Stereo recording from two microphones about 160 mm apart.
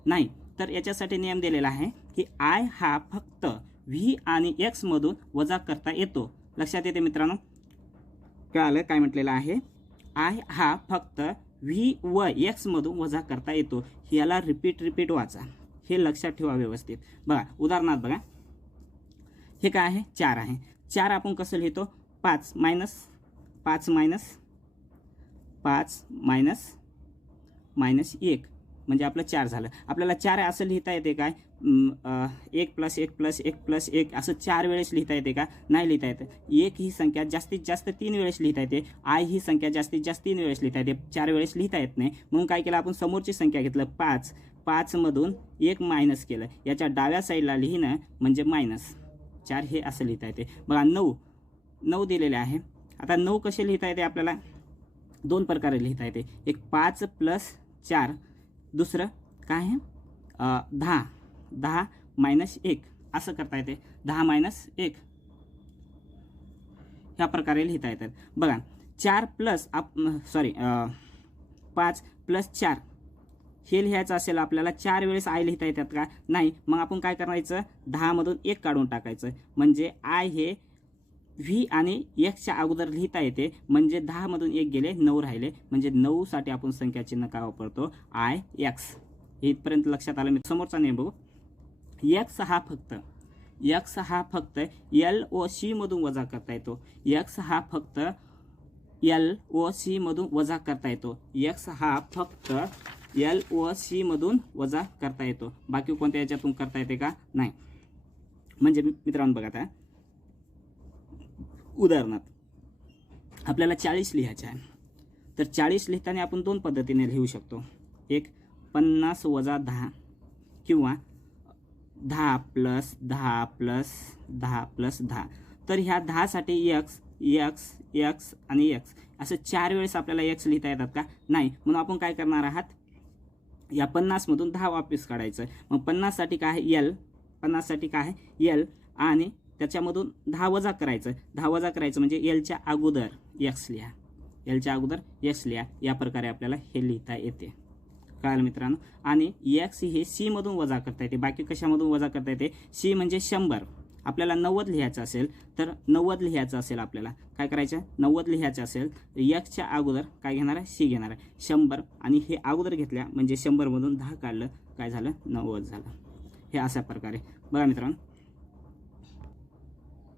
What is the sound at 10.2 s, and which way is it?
Speech, 15° left (ahead or behind).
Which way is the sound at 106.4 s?
5° left (ahead or behind).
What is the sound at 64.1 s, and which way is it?
A man's voice, centre (ahead or behind).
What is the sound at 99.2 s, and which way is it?
Speech, 5° left (ahead or behind).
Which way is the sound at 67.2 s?
Centre (ahead or behind).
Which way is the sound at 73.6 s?
Centre (ahead or behind).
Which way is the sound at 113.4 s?
15° left (ahead or behind).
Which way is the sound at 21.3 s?
20° left (ahead or behind).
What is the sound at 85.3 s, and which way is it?
Speech, 15° left (ahead or behind).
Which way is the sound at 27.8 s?
20° left (ahead or behind).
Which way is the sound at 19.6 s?
15° left (ahead or behind).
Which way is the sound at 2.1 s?
15° left (ahead or behind).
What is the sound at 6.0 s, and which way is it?
Speech, 15° left (ahead or behind).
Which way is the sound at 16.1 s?
15° left (ahead or behind).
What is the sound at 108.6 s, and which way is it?
Speech, 10° left (ahead or behind).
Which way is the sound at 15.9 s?
5° left (ahead or behind).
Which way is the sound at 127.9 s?
Centre (ahead or behind).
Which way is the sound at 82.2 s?
15° left (ahead or behind).